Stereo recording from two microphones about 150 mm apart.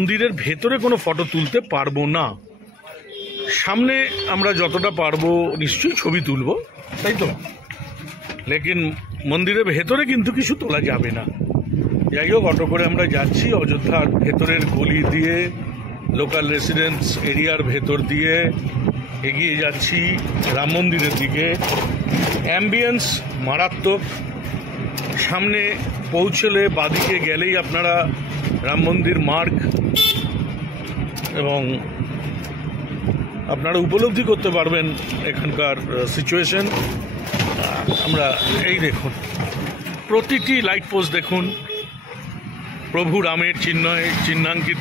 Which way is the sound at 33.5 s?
25° right (ahead or behind).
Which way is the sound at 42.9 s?
5° right (ahead or behind).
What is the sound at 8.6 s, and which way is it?
A man's voice, 10° right (ahead or behind).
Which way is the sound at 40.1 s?
Centre (ahead or behind).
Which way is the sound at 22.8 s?
25° right (ahead or behind).